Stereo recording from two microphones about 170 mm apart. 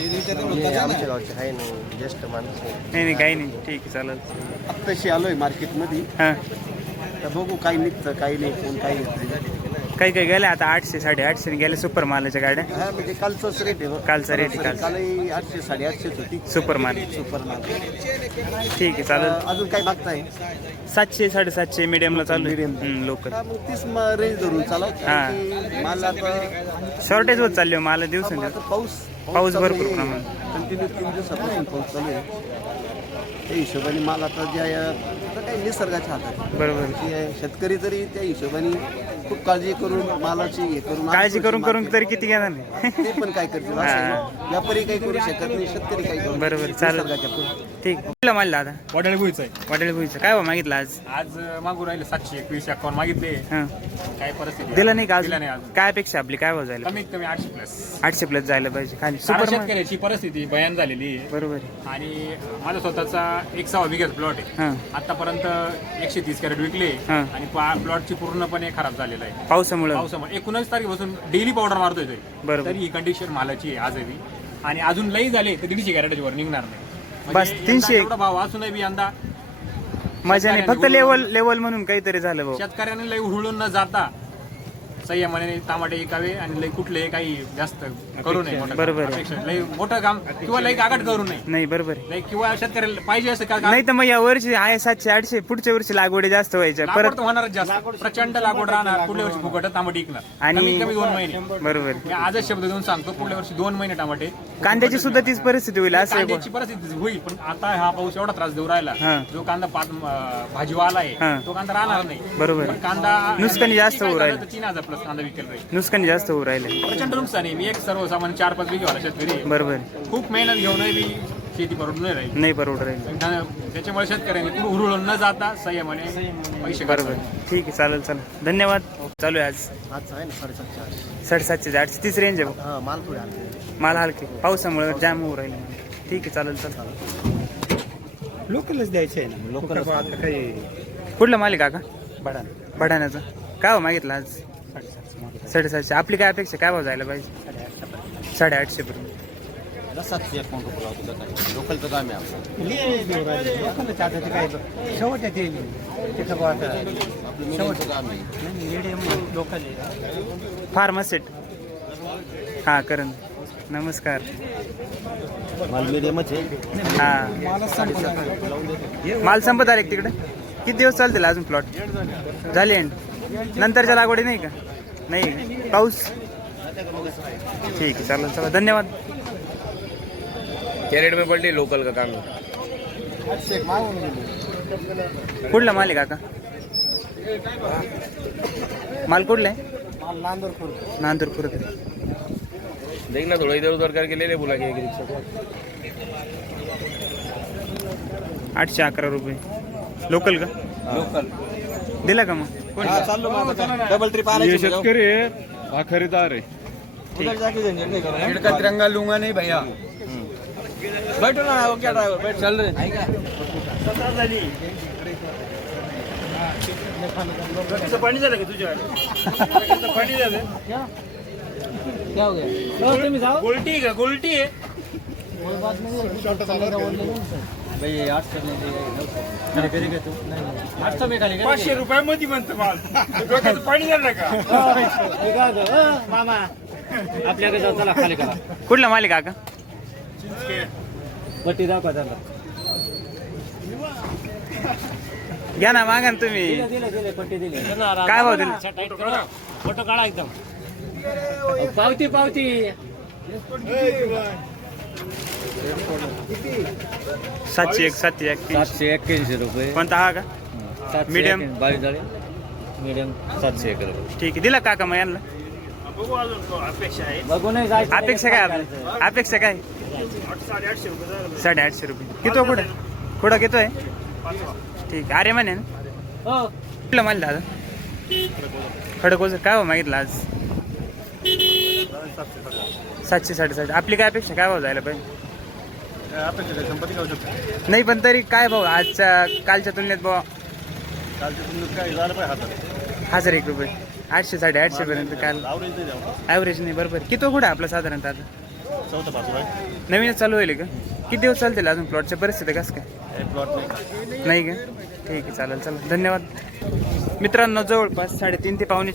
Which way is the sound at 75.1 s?
35° right (ahead or behind).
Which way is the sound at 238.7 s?
5° left (ahead or behind).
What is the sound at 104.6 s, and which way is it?
Speech, 20° left (ahead or behind).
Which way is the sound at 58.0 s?
15° left (ahead or behind).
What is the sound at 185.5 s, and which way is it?
Speech, 15° left (ahead or behind).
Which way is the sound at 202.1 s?
20° left (ahead or behind).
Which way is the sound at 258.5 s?
65° right (ahead or behind).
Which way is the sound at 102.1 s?
5° left (ahead or behind).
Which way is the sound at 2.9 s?
5° left (ahead or behind).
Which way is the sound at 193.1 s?
65° left (ahead or behind).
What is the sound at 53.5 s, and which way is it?
A man's voice, 15° left (ahead or behind).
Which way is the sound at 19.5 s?
Centre (ahead or behind).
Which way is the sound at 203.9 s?
15° left (ahead or behind).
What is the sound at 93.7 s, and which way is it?
A man's voice, 15° left (ahead or behind).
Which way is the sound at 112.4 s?
20° left (ahead or behind).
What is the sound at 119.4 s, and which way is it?
Speech, 20° left (ahead or behind).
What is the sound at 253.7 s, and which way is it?
Speech, 55° right (ahead or behind).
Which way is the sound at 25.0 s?
15° left (ahead or behind).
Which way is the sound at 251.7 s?
70° right (ahead or behind).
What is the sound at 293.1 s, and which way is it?
Speech, 20° left (ahead or behind).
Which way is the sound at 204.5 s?
60° left (ahead or behind).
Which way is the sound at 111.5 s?
Centre (ahead or behind).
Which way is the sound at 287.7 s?
20° left (ahead or behind).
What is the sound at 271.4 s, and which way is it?
Speech, 15° left (ahead or behind).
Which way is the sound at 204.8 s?
70° left (ahead or behind).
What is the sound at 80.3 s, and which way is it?
A man's voice, 15° left (ahead or behind).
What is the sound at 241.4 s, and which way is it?
Speech, 50° right (ahead or behind).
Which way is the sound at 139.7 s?
65° right (ahead or behind).